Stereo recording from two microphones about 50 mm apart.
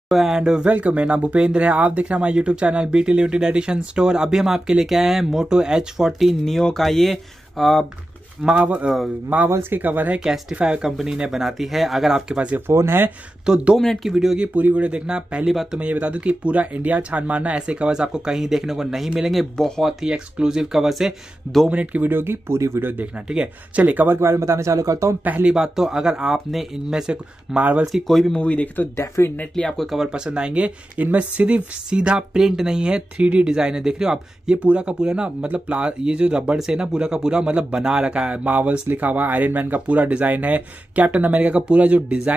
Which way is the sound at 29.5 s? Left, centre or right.
Centre.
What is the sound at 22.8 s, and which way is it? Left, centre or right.
Speech, right.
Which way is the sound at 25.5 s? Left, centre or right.
Centre.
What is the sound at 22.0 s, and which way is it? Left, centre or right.
Speech, right.